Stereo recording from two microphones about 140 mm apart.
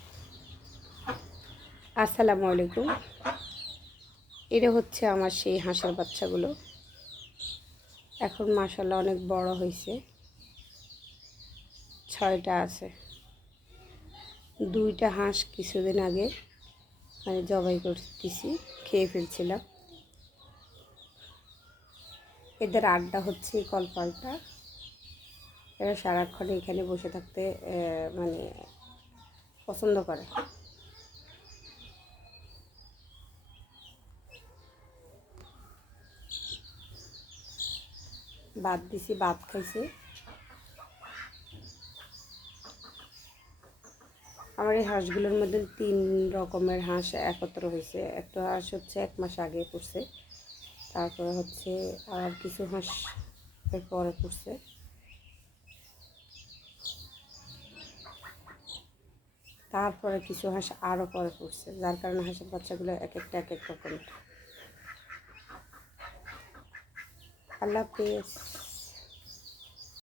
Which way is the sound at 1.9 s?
10° right (ahead or behind).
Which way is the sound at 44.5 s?
15° left (ahead or behind).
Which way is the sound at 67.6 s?
15° left (ahead or behind).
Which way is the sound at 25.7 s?
20° left (ahead or behind).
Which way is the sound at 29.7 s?
15° left (ahead or behind).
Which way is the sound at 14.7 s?
5° right (ahead or behind).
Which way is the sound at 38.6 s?
15° left (ahead or behind).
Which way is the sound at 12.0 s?
5° right (ahead or behind).